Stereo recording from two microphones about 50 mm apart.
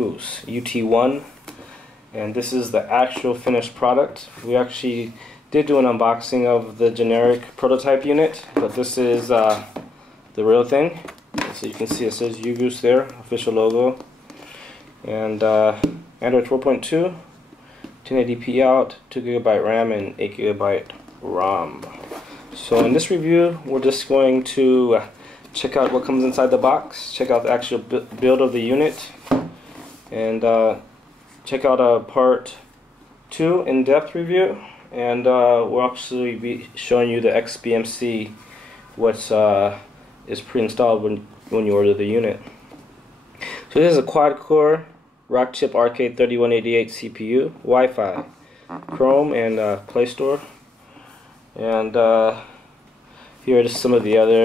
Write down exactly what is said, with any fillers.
U T one, and this is the actual finished product. We actually did do an unboxing of the generic prototype unit, but this is uh, the real thing. So you can see it says U-Goose there, official logo, and uh, Android twelve point two, ten eighty p out, two gigabyte RAM, and eight gigabyte ROM. So in this review, we're just going to uh, check out what comes inside the box, check out the actual build of the unit, and uh, check out a part two in-depth review, and uh, we'll actually be showing you the X B M C, what uh, is pre-installed when, when you order the unit. So this is a quad-core Rockchip R K thirty-one eighty-eight C P U, Wi-Fi, Chrome, and uh, Play Store. And uh, here are just some of the other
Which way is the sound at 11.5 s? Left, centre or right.
Centre.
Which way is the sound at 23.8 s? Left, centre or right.
Centre.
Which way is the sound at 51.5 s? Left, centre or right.
Centre.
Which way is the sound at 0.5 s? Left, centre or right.
Centre.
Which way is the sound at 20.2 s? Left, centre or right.
Centre.